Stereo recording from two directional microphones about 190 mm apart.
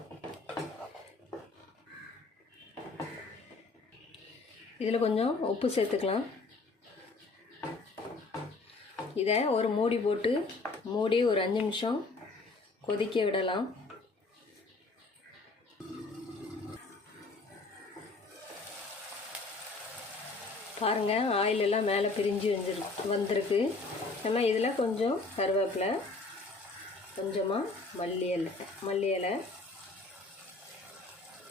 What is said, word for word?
இதில் கொஞ்சம் உப்பு சேர்த்துக்கலாம். இதை ஒரு மூடி போட்டு மூடி ஒரு அஞ்சு நிமிஷம் கொதிக்க விடலாம். பாருங்கள், ஆயில் எல்லாம் மேலே பிரிஞ்சு வந்துரு வந்திருக்கு. நம்ம இதில் கொஞ்சம் கருவேப்பிலை, கொஞ்சமாக மல்லி இலை மல்லி இலை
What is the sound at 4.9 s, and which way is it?
Speech, 30° left (ahead or behind).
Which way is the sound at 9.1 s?
35° left (ahead or behind).